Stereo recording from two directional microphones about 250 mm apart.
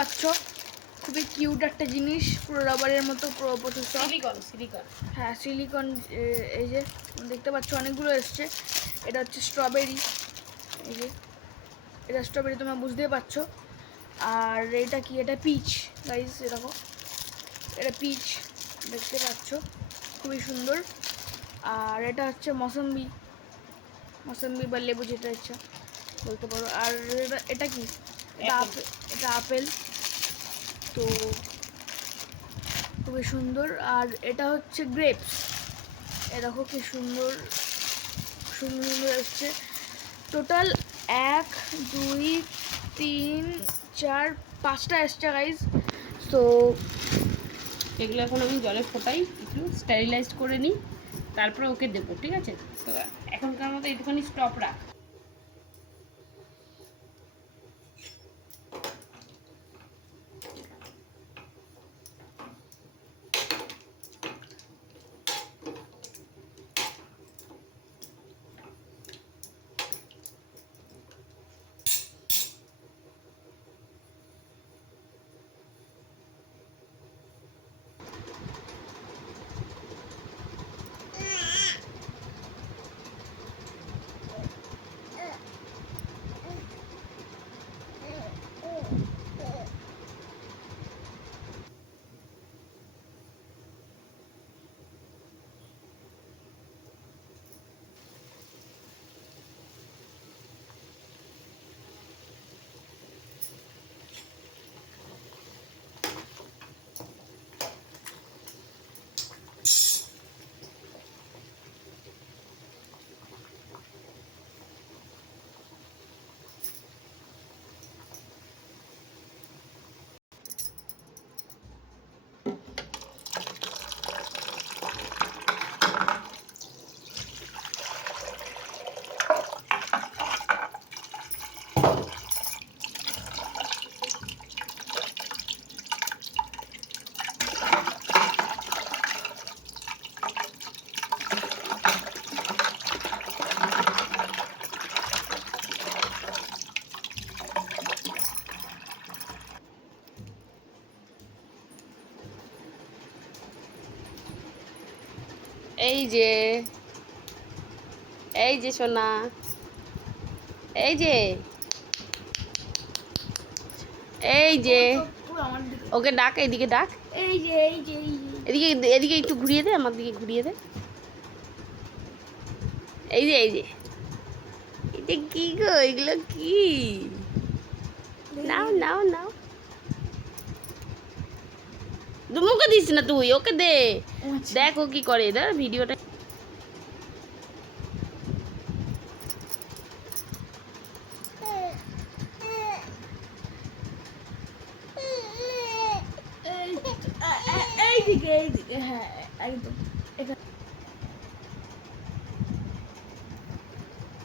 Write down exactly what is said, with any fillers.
পাচ্ছ খুবই কিউট একটা জিনিস, পুরো রাবারের মতো, পুরো প্রসেসর সিলিকন সিলিকন হ্যাঁ সিলিকন। এই যে দেখতে পাচ্ছ অনেকগুলো এসছে। এটা হচ্ছে স্ট্রবেরি, এই যে এটা স্ট্রবেরি তোমরা বুঝতেই পারছো। আর এটা কি, এটা পিচ গাইস, এরকম এটা পিচ দেখতে পাচ্ছ, খুবই সুন্দর। আর এটা হচ্ছে মৌসম্বি, মৌসম্বি বা লেবু যেটা ইচ্ছা বলতে পারো। আর এটা কি, এটা এটা আপেল, তো খুবই সুন্দর। আর এটা হচ্ছে গ্রেপস, এ দেখো কি সুন্দর সুন্দর সুন্দর এসছে। টোটাল এক দুই তিন চার পাঁচটা এসছে গাইজ। তো এগুলো এখন আমি জলে ফোটাই, একটু স্টেরিলাইজ করে নিই, তারপরে ওকে দেবো, ঠিক আছে? তো এখনকার মতো একটুখানি স্টপ রাখ। এই যে এই যে সোনা, এই যে এই যে ওকে ডাক, এদিকে ডাক, এই যে এই যে এদিকে এদিকে একটু ঘুরিয়ে দে, আমার দিকে ঘুরিয়ে দে। এই যে এই যে এটা কি গো, এগুলো কি? নাও নাও নাও, মুখে দিস না তুই, ওকে দে, দেখ ও কি করে। ধর ভিডিওটা এইদিকে এইদিকে, হ্যাঁ একদম।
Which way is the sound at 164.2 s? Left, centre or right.
Centre.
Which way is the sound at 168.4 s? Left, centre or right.
Centre.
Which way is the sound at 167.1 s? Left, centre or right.
Centre.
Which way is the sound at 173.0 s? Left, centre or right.
Centre.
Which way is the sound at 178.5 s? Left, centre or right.
Centre.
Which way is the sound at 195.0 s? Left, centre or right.
Centre.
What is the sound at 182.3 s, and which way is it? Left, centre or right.
Speech, centre.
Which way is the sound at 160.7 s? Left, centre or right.
Centre.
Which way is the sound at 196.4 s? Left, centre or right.
Left.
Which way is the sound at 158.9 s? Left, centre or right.
Centre.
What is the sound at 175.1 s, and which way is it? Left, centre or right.
A woman's voice, centre.